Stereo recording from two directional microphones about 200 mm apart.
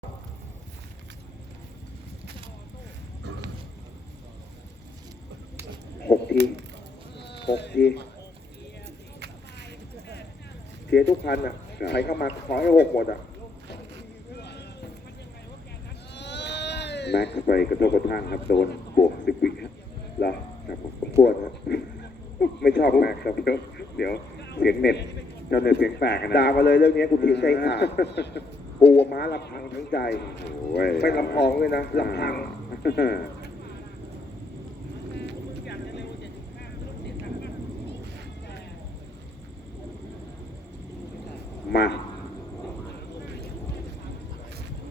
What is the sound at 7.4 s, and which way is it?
Speech, 55° left (ahead or behind).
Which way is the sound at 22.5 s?
55° left (ahead or behind).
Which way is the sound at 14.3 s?
55° left (ahead or behind).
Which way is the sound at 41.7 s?
55° left (ahead or behind).